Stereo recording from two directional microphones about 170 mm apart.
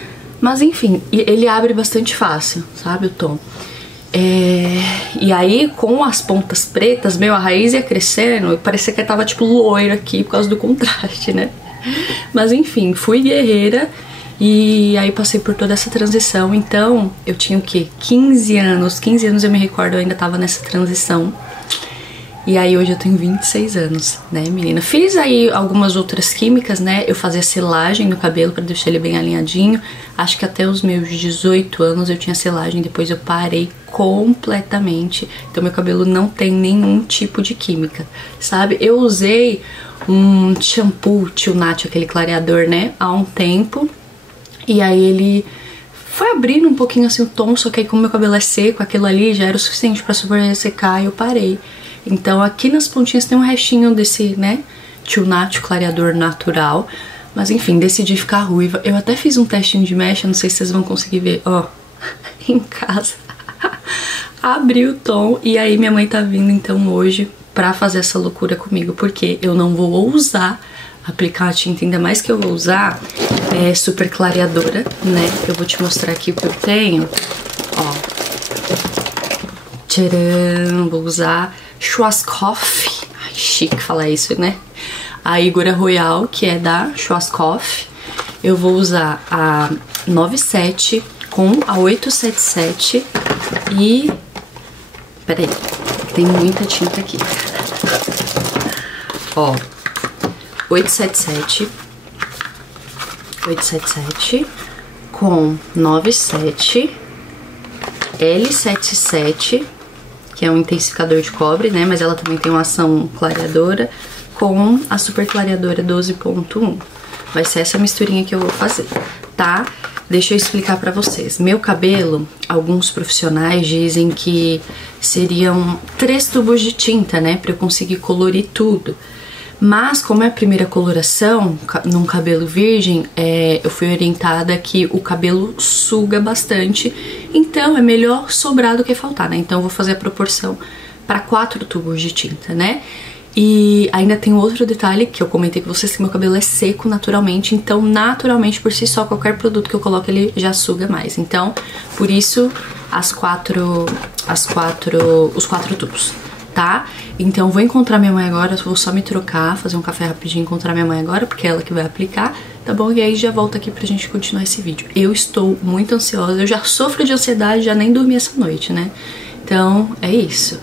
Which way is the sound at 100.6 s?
Centre (ahead or behind).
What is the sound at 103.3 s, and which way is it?
Speech, 5° right (ahead or behind).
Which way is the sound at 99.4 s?
Centre (ahead or behind).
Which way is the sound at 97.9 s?
20° right (ahead or behind).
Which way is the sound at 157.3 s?
Centre (ahead or behind).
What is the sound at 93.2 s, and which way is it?
Speech, 15° right (ahead or behind).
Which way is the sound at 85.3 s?
Centre (ahead or behind).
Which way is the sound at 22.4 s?
5° left (ahead or behind).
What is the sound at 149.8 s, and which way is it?
Speech, 5° left (ahead or behind).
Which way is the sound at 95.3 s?
Centre (ahead or behind).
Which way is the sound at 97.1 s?
15° right (ahead or behind).